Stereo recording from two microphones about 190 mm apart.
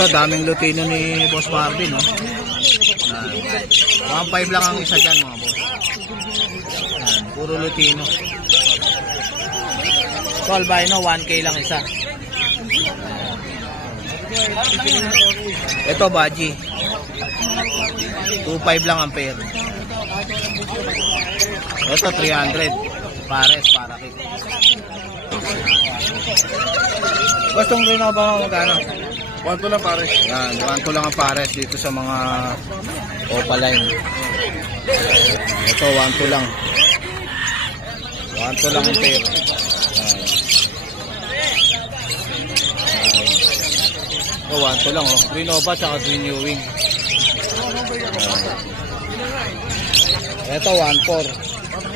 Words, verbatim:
Daming Lutino ni Boss Marvin, no? one five lang ang isa dyan, mga boss. Ayan, puro Lutino. So, albino, one K lang isa. Ito, Baji. two five lang ang pair. Ito, three hundred. Pares, para kit. Gustong rin ako ba magkano? one two lang pares. Yan, one two lang ang pares dito sa mga opaline. Ito, one two lang. one two lang ang pair. Yan. Ito, one two lang, oh. Green Nova tsaka Green New Wing. Ito, one four.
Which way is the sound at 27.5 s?
5° right (ahead or behind).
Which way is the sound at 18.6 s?
Centre (ahead or behind).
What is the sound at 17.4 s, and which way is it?
Duck, 35° right (ahead or behind).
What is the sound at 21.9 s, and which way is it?
Speech, 5° left (ahead or behind).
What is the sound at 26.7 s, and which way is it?
Speech, 65° left (ahead or behind).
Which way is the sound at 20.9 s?
45° right (ahead or behind).